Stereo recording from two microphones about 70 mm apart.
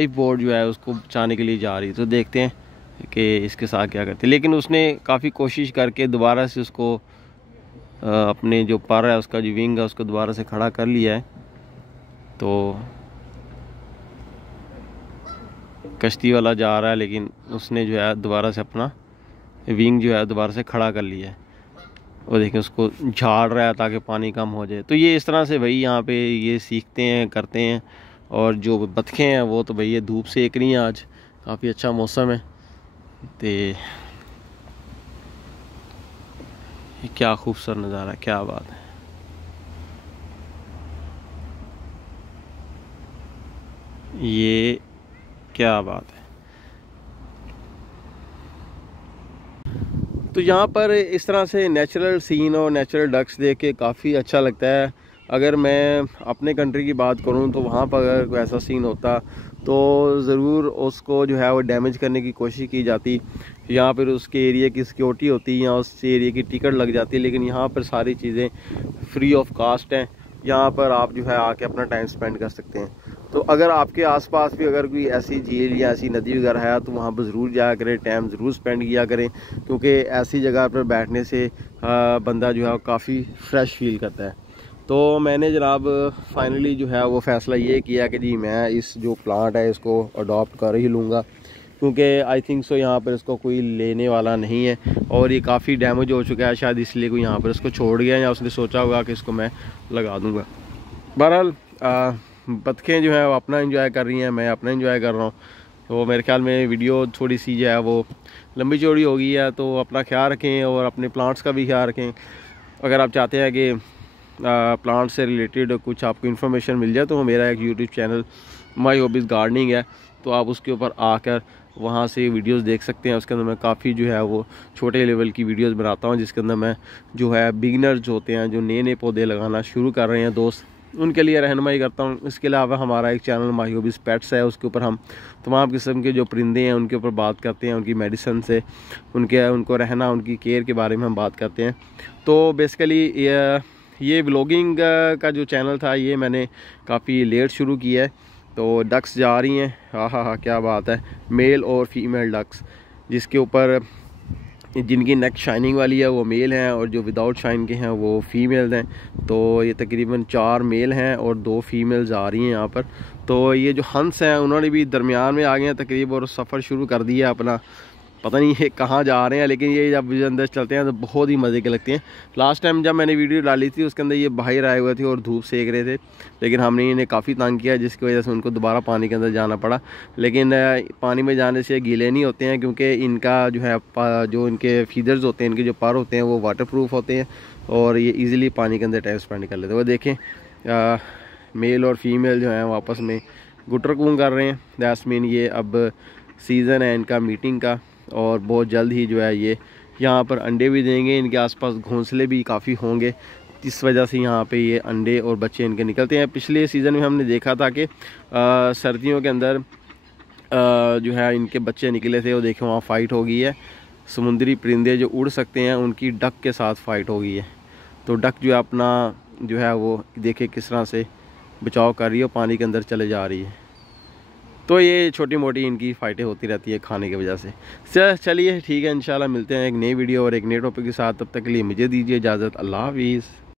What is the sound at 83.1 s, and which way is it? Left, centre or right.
Speech, right.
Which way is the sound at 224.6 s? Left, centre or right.
Right.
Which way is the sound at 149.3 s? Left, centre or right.
Right.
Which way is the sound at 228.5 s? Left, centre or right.
Centre.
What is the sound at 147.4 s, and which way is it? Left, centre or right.
Speech, right.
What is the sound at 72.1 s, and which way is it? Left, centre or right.
Speech, right.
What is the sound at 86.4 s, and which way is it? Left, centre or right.
Speech, right.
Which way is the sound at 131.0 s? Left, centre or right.
Centre.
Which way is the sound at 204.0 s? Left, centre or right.
Right.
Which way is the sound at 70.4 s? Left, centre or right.
Right.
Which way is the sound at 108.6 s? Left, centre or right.
Centre.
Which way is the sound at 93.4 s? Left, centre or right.
Right.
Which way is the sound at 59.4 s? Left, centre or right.
Right.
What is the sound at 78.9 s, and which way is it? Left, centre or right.
Speech, right.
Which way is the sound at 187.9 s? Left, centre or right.
Right.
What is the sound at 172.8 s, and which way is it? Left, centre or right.
Speech, right.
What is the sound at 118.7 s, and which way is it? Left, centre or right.
Speech, centre.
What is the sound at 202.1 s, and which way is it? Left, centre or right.
Speech, right.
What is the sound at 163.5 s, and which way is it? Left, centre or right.
Speech, right.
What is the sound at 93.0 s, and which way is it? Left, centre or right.
Speech, right.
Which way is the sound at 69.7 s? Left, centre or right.
Centre.